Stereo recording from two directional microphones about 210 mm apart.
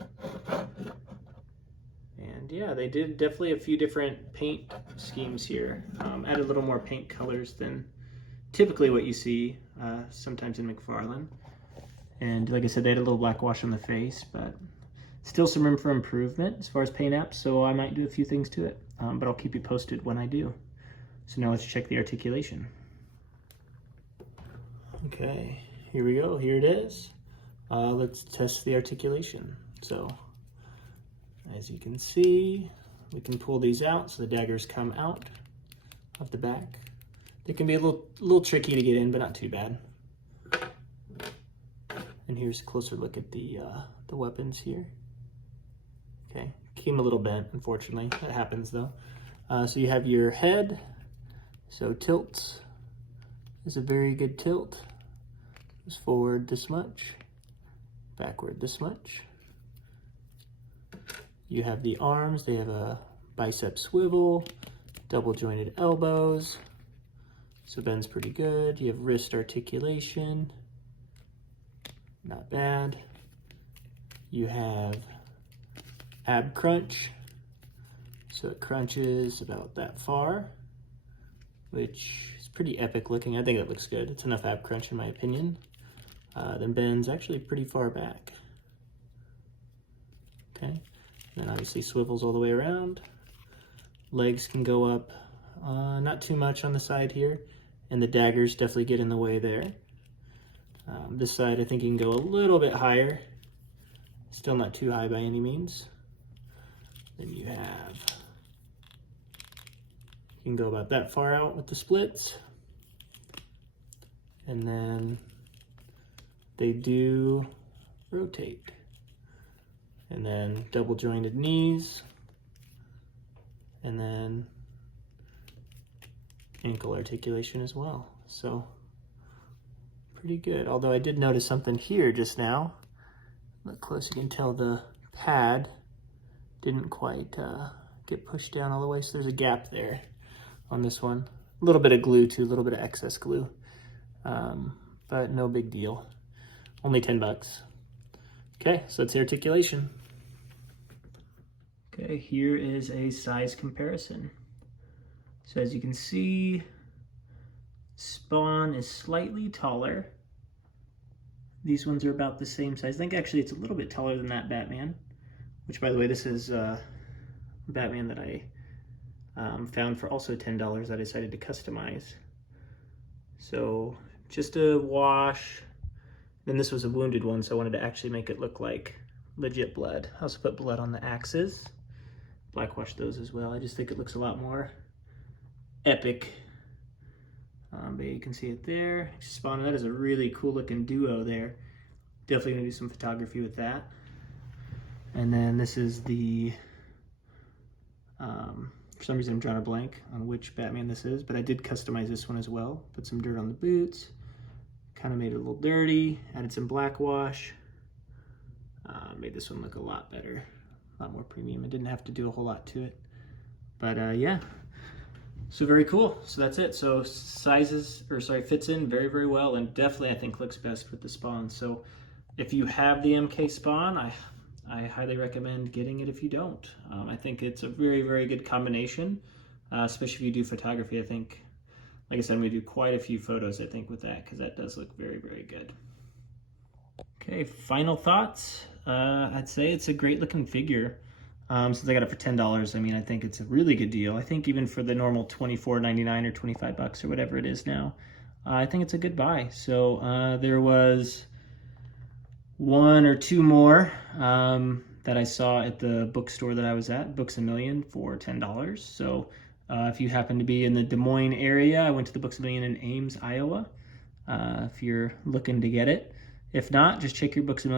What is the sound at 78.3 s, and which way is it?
Speech, 25° right (ahead or behind).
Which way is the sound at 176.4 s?
Centre (ahead or behind).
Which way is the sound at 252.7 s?
20° right (ahead or behind).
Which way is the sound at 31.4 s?
30° right (ahead or behind).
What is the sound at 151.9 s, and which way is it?
Speech, 25° right (ahead or behind).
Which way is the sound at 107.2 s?
25° right (ahead or behind).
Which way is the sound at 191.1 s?
15° right (ahead or behind).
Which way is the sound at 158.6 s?
20° right (ahead or behind).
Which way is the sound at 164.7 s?
40° left (ahead or behind).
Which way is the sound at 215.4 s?
25° right (ahead or behind).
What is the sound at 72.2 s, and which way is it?
Speech, 25° right (ahead or behind).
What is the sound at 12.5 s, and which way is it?
Speech, 20° right (ahead or behind).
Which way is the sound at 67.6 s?
25° right (ahead or behind).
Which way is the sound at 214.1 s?
20° right (ahead or behind).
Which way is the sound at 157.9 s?
15° right (ahead or behind).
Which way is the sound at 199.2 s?
15° right (ahead or behind).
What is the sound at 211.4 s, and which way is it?
Speech, 25° right (ahead or behind).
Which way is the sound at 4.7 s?
Centre (ahead or behind).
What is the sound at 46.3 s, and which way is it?
Speech, 25° right (ahead or behind).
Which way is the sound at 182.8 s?
15° right (ahead or behind).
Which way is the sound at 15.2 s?
15° right (ahead or behind).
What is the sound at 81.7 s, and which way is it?
Speech, 25° right (ahead or behind).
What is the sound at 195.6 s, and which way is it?
Speech, 15° right (ahead or behind).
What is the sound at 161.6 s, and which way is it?
Speech, 15° right (ahead or behind).